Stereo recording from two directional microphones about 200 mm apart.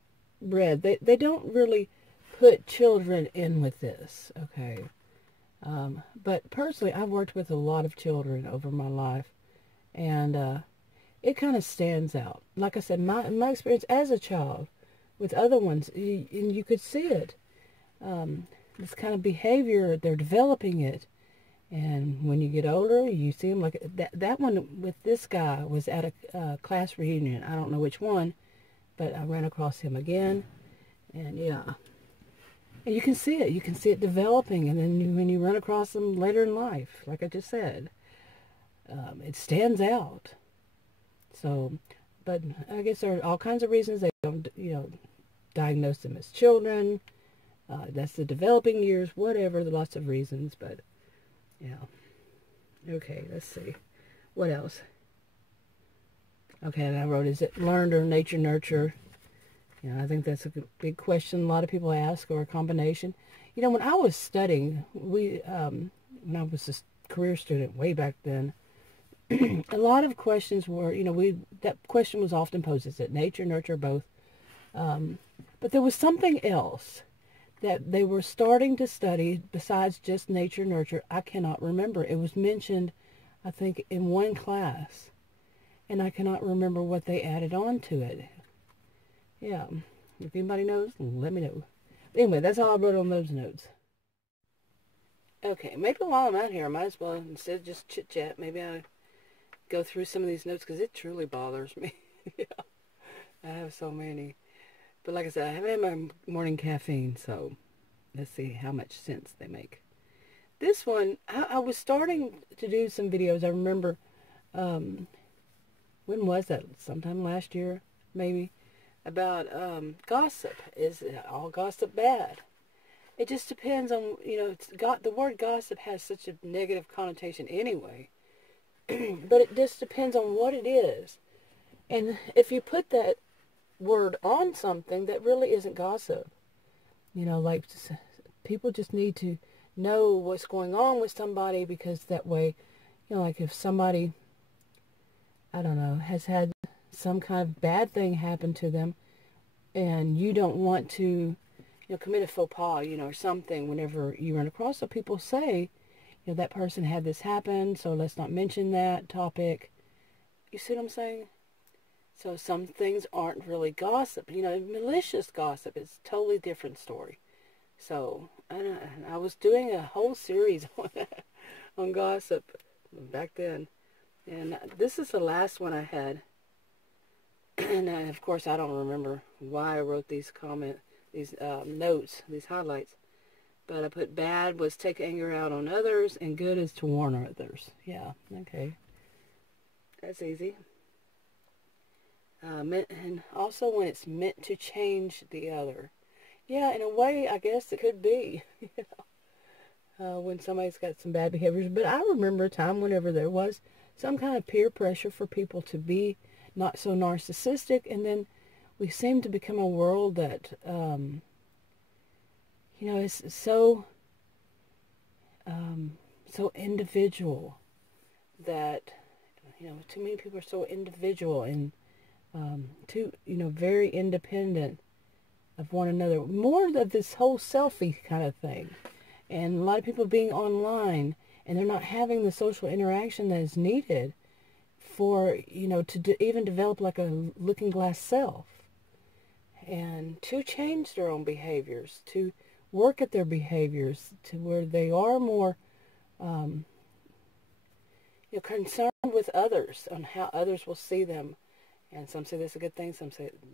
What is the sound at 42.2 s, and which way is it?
Speech, 20° left (ahead or behind).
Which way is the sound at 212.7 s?
15° left (ahead or behind).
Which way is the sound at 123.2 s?
10° left (ahead or behind).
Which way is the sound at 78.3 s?
15° left (ahead or behind).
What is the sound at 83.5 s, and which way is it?
Speech, 15° left (ahead or behind).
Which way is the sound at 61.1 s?
20° left (ahead or behind).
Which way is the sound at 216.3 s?
10° left (ahead or behind).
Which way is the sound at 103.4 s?
10° left (ahead or behind).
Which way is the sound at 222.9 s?
5° left (ahead or behind).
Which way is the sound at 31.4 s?
25° left (ahead or behind).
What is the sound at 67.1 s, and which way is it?
Speech, 15° left (ahead or behind).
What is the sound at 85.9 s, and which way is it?
Speech, 10° left (ahead or behind).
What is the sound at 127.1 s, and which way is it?
Speech, 10° left (ahead or behind).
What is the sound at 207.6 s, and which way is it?
Speech, 10° left (ahead or behind).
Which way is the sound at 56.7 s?
Centre (ahead or behind).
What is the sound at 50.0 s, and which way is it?
Speech, 10° left (ahead or behind).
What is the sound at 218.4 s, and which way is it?
Speech, 10° left (ahead or behind).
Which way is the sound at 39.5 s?
10° left (ahead or behind).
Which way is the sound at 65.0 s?
15° left (ahead or behind).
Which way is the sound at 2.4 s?
20° left (ahead or behind).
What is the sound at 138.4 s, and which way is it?
Speech, 25° left (ahead or behind).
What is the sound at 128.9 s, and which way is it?
Speech, 10° left (ahead or behind).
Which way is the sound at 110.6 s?
Centre (ahead or behind).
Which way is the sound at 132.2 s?
25° left (ahead or behind).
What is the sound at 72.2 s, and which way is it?
Speech, 10° left (ahead or behind).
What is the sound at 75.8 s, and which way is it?
Speech, 10° left (ahead or behind).